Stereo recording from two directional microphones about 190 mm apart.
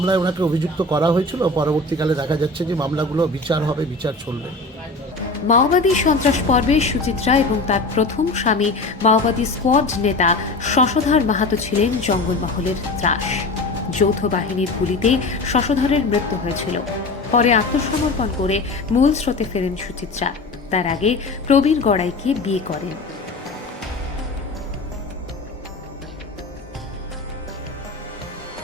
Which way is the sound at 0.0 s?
20° right (ahead or behind).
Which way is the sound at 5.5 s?
40° left (ahead or behind).